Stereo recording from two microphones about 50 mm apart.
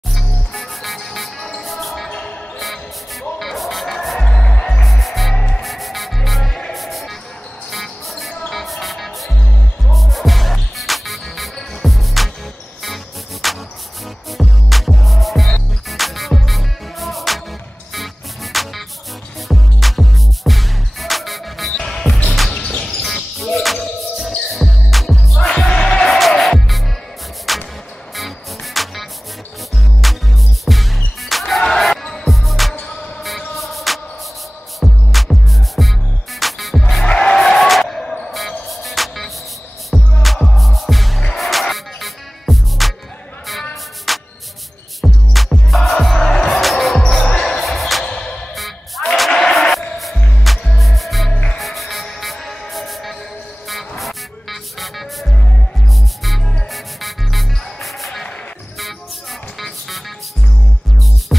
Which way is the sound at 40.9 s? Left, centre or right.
Centre.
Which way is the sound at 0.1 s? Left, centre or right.
Centre.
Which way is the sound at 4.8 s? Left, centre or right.
Centre.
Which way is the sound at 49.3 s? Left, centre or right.
Centre.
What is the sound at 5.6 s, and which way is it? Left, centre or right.
Music, centre.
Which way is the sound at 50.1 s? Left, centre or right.
Left.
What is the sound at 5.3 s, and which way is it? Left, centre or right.
Music, left.